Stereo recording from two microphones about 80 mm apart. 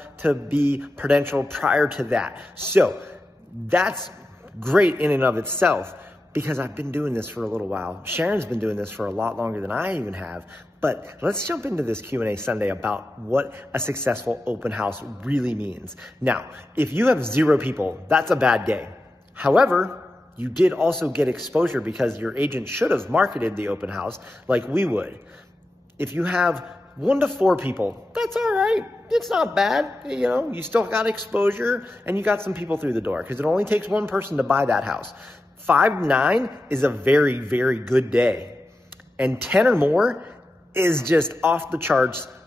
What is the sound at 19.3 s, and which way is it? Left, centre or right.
Speech, centre.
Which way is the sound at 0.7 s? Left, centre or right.
Right.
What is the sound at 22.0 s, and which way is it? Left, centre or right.
A woman's voice, centre.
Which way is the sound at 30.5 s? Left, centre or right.
Right.